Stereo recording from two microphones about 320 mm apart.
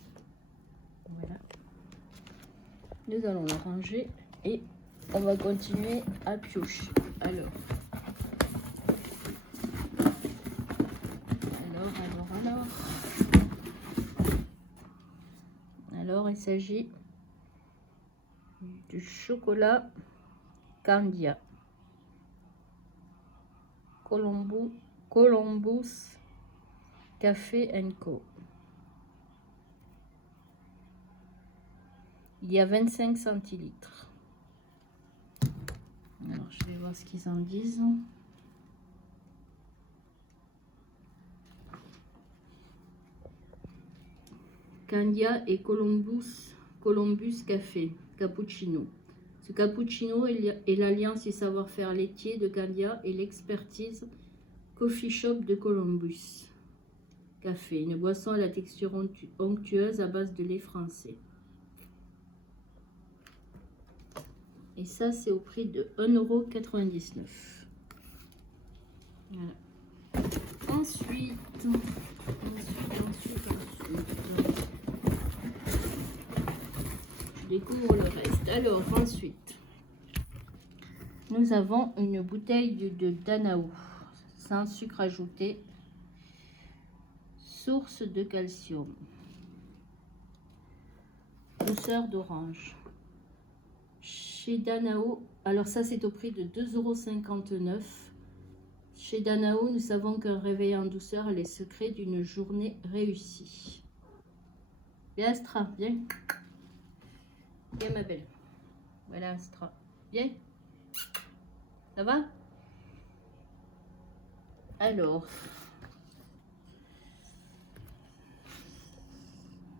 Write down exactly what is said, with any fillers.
Voilà. Nous allons la ranger et on va continuer à piocher. Alors, alors, alors, alors. Alors, il s'agit du chocolat Candia. Columbus, Columbus Café and Co. Il y a vingt-cinq centilitres. Alors, je vais voir ce qu'ils en disent. Candia et Columbus, Columbus Café, cappuccino. Ce cappuccino est l'alliance du savoir-faire laitier de Candia et l'expertise Coffee Shop de Columbus Café. Une boisson à la texture onctueuse à base de lait français. Et ça, c'est au prix de un euro quatre-vingt-dix-neuf. Voilà. Ensuite, ensuite, ensuite, ensuite, je découvre le reste. Alors, ensuite, nous avons une bouteille de, de Danao, sans sucre ajouté, source de calcium, douceur d'orange. Chez Danao, alors ça c'est au prix de deux euros cinquante-neuf. Chez Danao, nous savons qu'un réveil en douceur est le secret d'une journée réussie. Viens Astra, viens. Viens ma belle. Voilà Astra. Viens. Ça va? Alors.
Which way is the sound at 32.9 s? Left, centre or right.
Right.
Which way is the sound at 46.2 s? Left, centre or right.
Centre.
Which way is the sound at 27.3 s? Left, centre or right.
Right.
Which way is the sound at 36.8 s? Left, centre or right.
Right.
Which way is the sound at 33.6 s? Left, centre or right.
Right.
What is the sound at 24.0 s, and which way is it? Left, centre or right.
A woman's voice, right.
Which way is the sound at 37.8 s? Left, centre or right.
Right.